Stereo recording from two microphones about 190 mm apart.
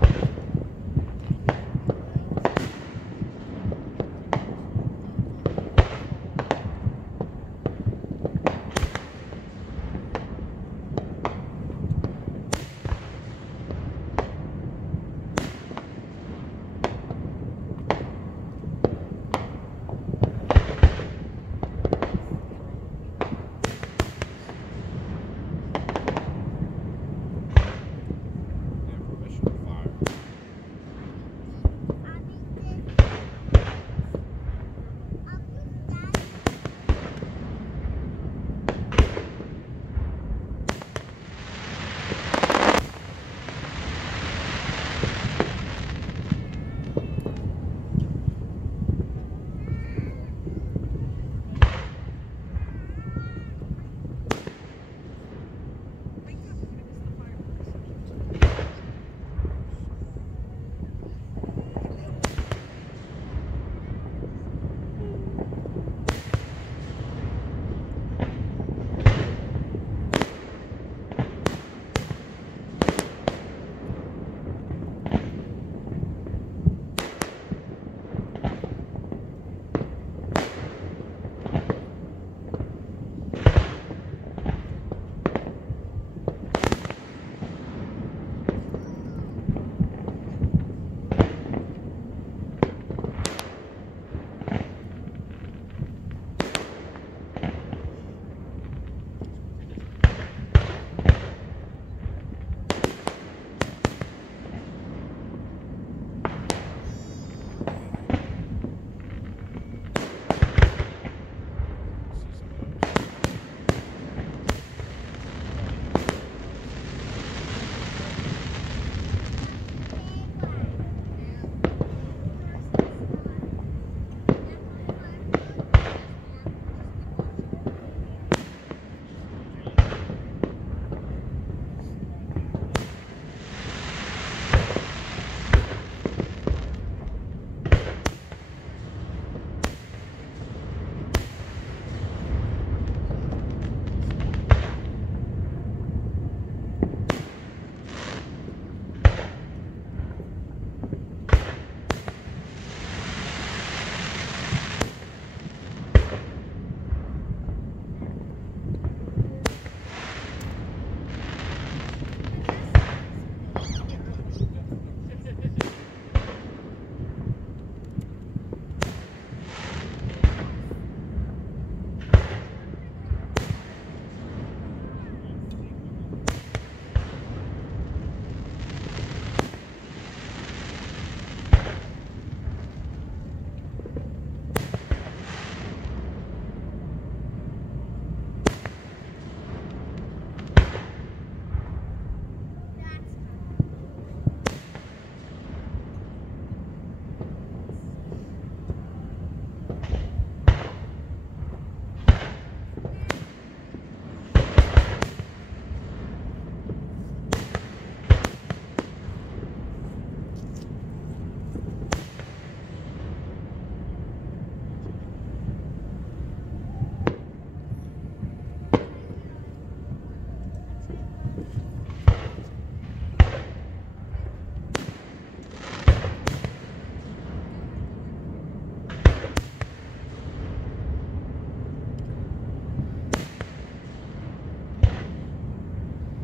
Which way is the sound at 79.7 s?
10° right (ahead or behind).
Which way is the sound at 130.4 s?
10° right (ahead or behind).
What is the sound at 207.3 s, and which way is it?
Fireworks, centre (ahead or behind).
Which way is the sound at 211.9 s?
Centre (ahead or behind).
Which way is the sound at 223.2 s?
5° right (ahead or behind).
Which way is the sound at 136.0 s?
10° right (ahead or behind).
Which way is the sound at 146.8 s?
60° left (ahead or behind).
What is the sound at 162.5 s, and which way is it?
Basketball bounce, 10° right (ahead or behind).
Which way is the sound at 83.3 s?
5° right (ahead or behind).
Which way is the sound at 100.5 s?
Centre (ahead or behind).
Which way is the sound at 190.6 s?
5° right (ahead or behind).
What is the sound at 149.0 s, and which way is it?
Fireworks, 5° right (ahead or behind).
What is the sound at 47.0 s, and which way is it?
Run, 25° right (ahead or behind).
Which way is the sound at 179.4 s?
Centre (ahead or behind).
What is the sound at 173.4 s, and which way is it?
Fireworks, centre (ahead or behind).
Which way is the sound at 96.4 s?
5° left (ahead or behind).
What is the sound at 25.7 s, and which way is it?
Fireworks, centre (ahead or behind).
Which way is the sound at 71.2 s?
Centre (ahead or behind).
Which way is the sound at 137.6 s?
5° right (ahead or behind).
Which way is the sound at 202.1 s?
Centre (ahead or behind).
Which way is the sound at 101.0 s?
Centre (ahead or behind).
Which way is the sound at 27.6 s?
Centre (ahead or behind).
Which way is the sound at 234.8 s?
Centre (ahead or behind).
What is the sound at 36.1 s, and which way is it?
Fireworks, centre (ahead or behind).